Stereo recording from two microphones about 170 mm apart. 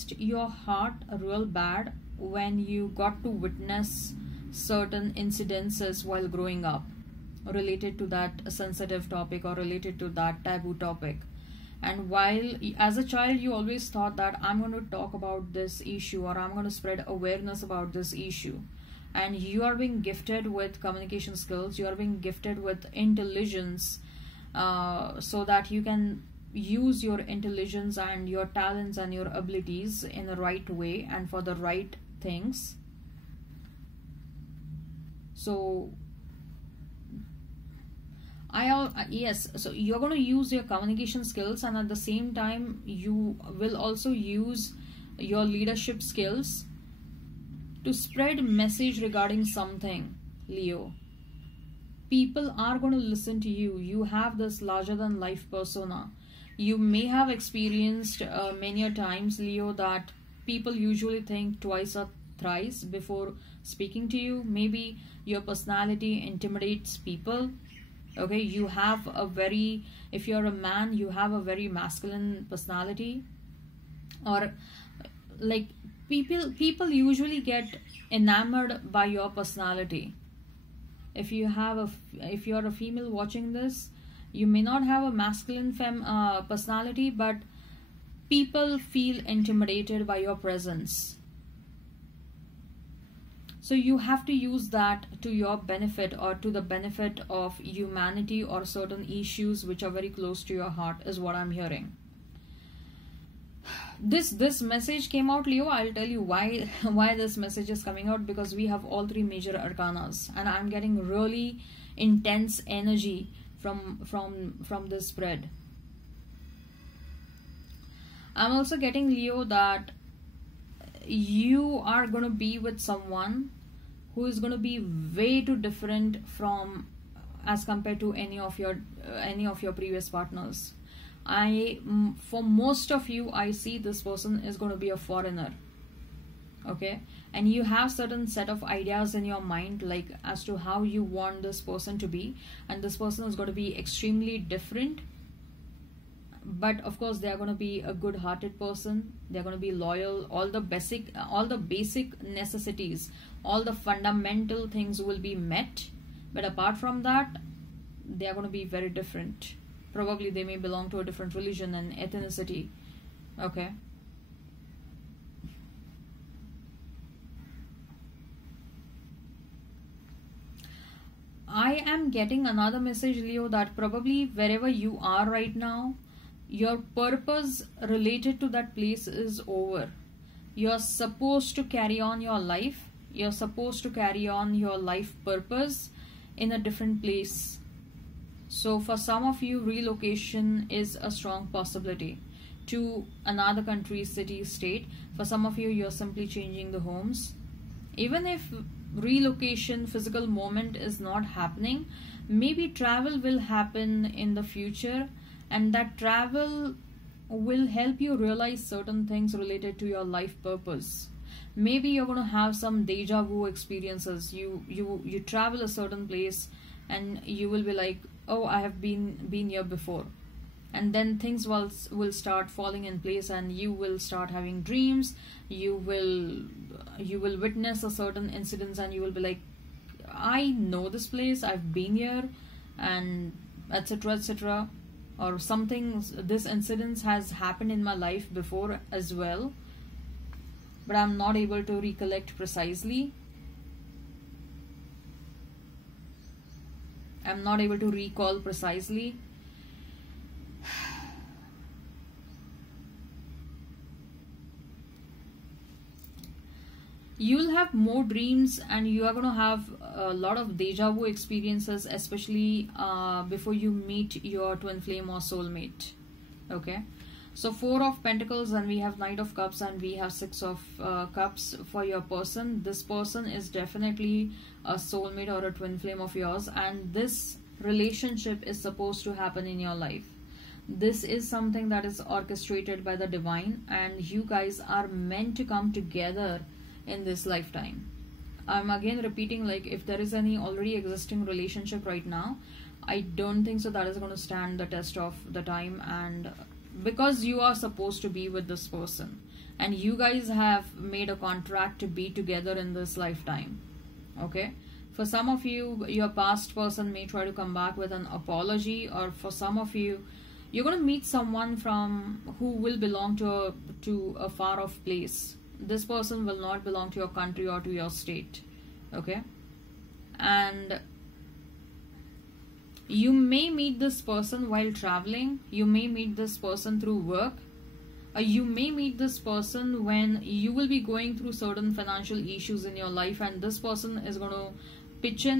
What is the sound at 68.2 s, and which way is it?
A woman's voice, 35° left (ahead or behind).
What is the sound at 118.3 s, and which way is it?
A woman's voice, 35° left (ahead or behind).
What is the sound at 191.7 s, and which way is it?
Speech, 35° left (ahead or behind).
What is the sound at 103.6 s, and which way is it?
A woman's voice, 35° left (ahead or behind).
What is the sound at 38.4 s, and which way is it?
Speech, 35° left (ahead or behind).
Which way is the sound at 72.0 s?
35° left (ahead or behind).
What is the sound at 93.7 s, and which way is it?
Speech, 35° left (ahead or behind).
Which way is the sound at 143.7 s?
35° left (ahead or behind).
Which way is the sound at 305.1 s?
35° left (ahead or behind).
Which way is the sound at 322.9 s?
35° left (ahead or behind).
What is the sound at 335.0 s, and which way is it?
A woman's voice, 35° left (ahead or behind).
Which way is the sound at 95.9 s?
35° left (ahead or behind).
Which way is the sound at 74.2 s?
30° left (ahead or behind).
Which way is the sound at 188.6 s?
35° left (ahead or behind).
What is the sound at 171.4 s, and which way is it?
A woman's voice, 35° left (ahead or behind).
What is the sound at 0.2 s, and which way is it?
A woman's voice, 35° left (ahead or behind).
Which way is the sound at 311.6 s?
35° left (ahead or behind).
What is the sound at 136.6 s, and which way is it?
Speech, 35° left (ahead or behind).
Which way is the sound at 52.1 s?
40° left (ahead or behind).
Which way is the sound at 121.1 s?
35° left (ahead or behind).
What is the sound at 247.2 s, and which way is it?
Speech, 35° left (ahead or behind).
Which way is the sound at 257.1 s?
35° left (ahead or behind).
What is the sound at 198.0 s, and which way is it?
Speech, 35° left (ahead or behind).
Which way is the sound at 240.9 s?
35° left (ahead or behind).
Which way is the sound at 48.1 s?
35° left (ahead or behind).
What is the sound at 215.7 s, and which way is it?
Speech, 35° left (ahead or behind).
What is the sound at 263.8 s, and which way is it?
A woman's voice, 35° left (ahead or behind).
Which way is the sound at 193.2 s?
35° left (ahead or behind).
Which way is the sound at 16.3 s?
35° left (ahead or behind).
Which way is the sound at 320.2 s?
35° left (ahead or behind).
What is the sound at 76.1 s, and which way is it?
Speech, 35° left (ahead or behind).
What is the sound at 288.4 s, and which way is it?
Speech, 35° left (ahead or behind).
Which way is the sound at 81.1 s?
35° left (ahead or behind).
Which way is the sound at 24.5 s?
35° left (ahead or behind).